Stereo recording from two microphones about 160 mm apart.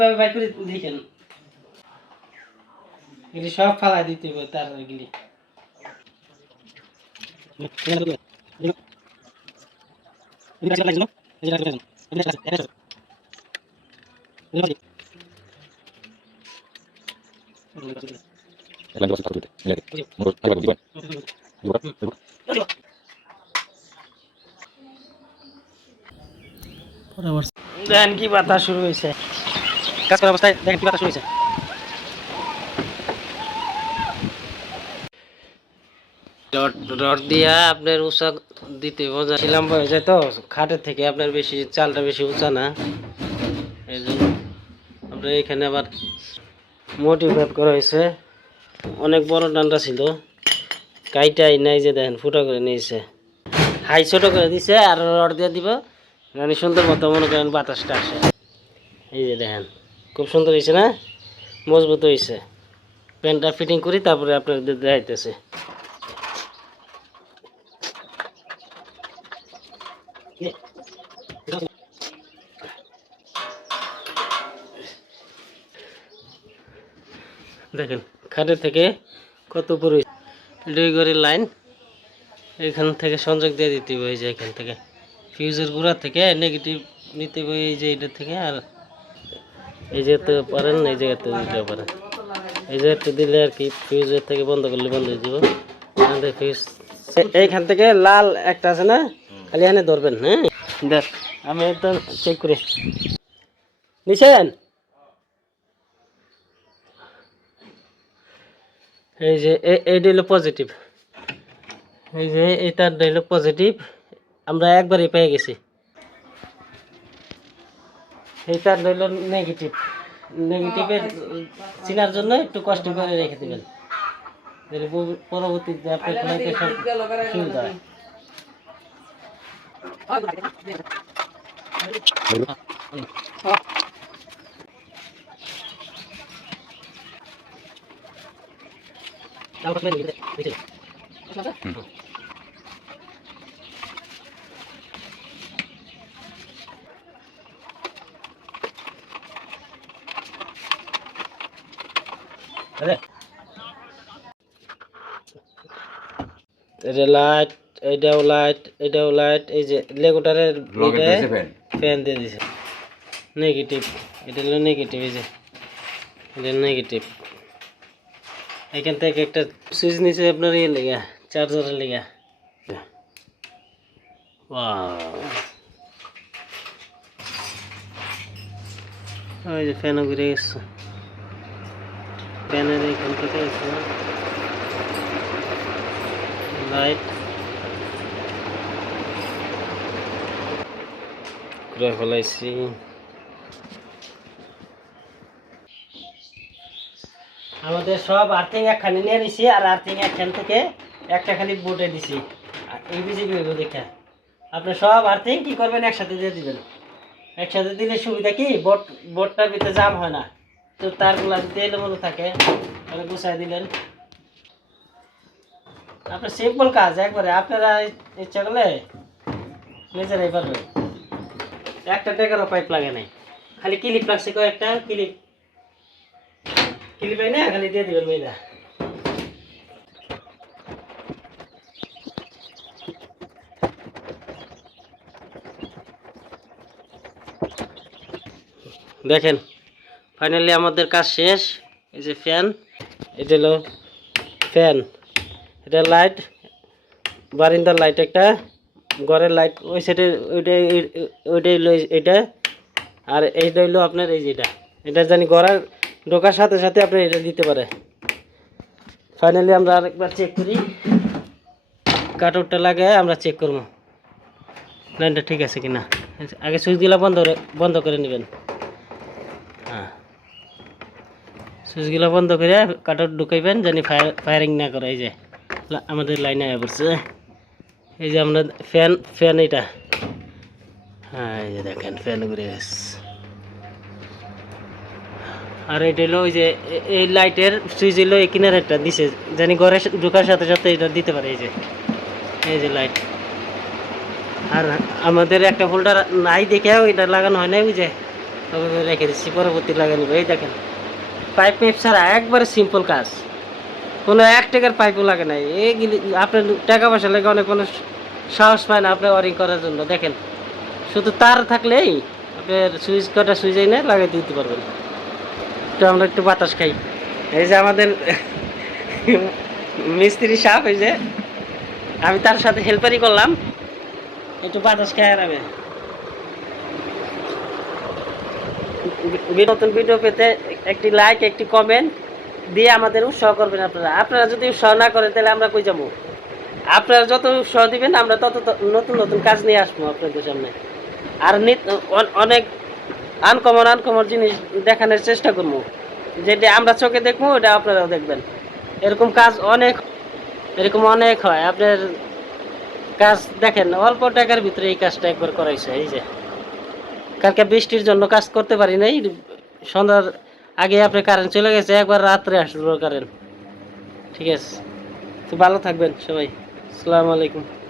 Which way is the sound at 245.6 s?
10° right (ahead or behind).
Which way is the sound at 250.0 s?
15° left (ahead or behind).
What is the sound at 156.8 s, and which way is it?
Speech, 5° right (ahead or behind).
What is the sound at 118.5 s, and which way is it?
Speech, 10° right (ahead or behind).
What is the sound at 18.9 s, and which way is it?
Speech, 35° right (ahead or behind).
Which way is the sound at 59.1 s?
15° left (ahead or behind).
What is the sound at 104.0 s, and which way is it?
Speech, 35° right (ahead or behind).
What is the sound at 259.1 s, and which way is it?
Speech, 20° right (ahead or behind).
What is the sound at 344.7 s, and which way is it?
Speech, 10° right (ahead or behind).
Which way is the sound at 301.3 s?
10° left (ahead or behind).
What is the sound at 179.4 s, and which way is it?
Speech, centre (ahead or behind).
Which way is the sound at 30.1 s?
Centre (ahead or behind).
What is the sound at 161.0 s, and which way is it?
Speech, 5° left (ahead or behind).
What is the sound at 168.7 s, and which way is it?
Speech, 5° left (ahead or behind).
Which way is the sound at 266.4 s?
10° left (ahead or behind).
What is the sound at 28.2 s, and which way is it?
Speech, 10° right (ahead or behind).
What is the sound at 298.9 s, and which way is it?
Speech, centre (ahead or behind).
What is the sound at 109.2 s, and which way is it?
Speech, 5° left (ahead or behind).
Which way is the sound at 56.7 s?
10° right (ahead or behind).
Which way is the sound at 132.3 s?
30° right (ahead or behind).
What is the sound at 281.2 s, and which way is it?
Speech, centre (ahead or behind).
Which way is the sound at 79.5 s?
15° right (ahead or behind).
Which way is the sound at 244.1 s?
5° right (ahead or behind).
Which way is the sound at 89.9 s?
10° left (ahead or behind).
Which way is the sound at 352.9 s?
5° left (ahead or behind).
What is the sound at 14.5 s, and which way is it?
Speech, 50° right (ahead or behind).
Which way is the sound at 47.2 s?
20° right (ahead or behind).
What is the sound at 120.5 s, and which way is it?
Speech, 20° right (ahead or behind).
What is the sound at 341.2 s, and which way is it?
Speech, 5° right (ahead or behind).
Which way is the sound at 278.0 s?
5° left (ahead or behind).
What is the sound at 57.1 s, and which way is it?
A man's voice, centre (ahead or behind).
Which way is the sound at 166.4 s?
Centre (ahead or behind).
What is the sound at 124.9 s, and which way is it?
Speech, 25° right (ahead or behind).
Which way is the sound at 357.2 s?
Centre (ahead or behind).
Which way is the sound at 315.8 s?
20° right (ahead or behind).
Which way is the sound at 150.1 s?
25° right (ahead or behind).